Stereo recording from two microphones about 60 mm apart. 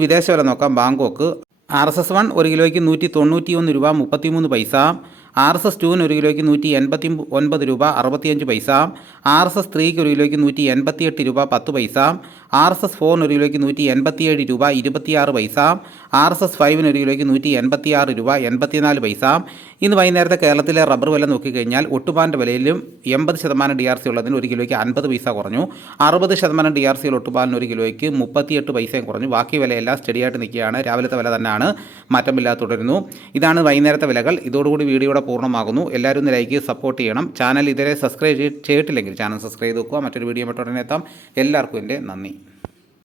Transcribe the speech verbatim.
വിദേശ വില നോക്കാം. Bangkok R S S one ഒരു കിലോയ്ക്ക് നൂറ്റി തൊണ്ണൂറ്റി ഒന്ന് രൂപ മുപ്പത്തിമൂന്ന് പൈസ. ആർ എസ് എസ് ടുവിന് ഒരു കിലോയ്ക്ക് നൂറ്റി എൺപത്തി ഒൻപത് രൂപ അറുപത്തിയഞ്ച് പൈസ. ആർ എസ് എസ് ത്രീക്ക് ഒരു കിലോയ്ക്ക് നൂറ്റി എൺപത്തിയെട്ട് രൂപ പത്ത് പൈസ. ആർ എസ് എസ് ഫോറിന് ഒരു കിലോയ്ക്ക് നൂറ്റി എൺപത്തിയേഴ് രൂപ ഇരുപത്തിയാറ് പൈസ. ആർ എസ് എസ് ഫൈവിന് ഒരു കിലോയ്ക്ക് നൂറ്റി എൺപത്തിയാറ് രൂപ എൺപത്തിനാല് പൈസ. ഇന്ന് വൈകുന്നേരത്തെ കേരളത്തിലെ റബ്ബർ വില നോക്കിക്കഴിഞ്ഞാൽ ഒട്ടുപാലിൻ്റെ വിലയിലും എൺപത് ശതമാനം ഡി ആർ സി ഉള്ളതിന് ഒരു കിലോയ്ക്ക് അൻപത് പൈസ കുറഞ്ഞു. അറുപത് ശതമാനം ഡി ആർ സിയിൽ ഒട്ടുപാലിന് ഒരു കിലോയ്ക്ക് മുപ്പത്തിയെട്ട് പൈസയും കുറഞ്ഞു. ബാക്കി വിലയെല്ലാം സ്റ്റഡിയായിട്ട് നിൽക്കുകയാണ്. രാവിലത്തെ വില തന്നെയാണ്, മാറ്റമില്ലാതെ തുടരുന്നു. ഇതാണ് വൈകുന്നേരത്തെ വിലകൾ. ഇതോടുകൂടി വീഡിയോയുടെ പൂർണ്ണമാകുന്നു. എല്ലാവരും ഒന്ന് ലൈക്ക് സപ്പോർട്ട് ചെയ്യണം. ചാനൽ ഇതുവരെ സബ്സ്ക്രൈബ് ചെയ്തിട്ടില്ലെങ്കിൽ ചാനൽ സബ്സ്ക്രൈബ് ചെയ്ത് വെക്കുക. മറ്റൊരു വീഡിയോ മറ്റൊടനെ എത്താം. എല്ലാവർക്കും എൻ്റെ നന്ദി.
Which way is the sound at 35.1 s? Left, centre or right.
Centre.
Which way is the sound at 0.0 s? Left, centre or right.
Right.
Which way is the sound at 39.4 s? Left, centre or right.
Right.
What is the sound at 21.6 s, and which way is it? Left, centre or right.
Speech, right.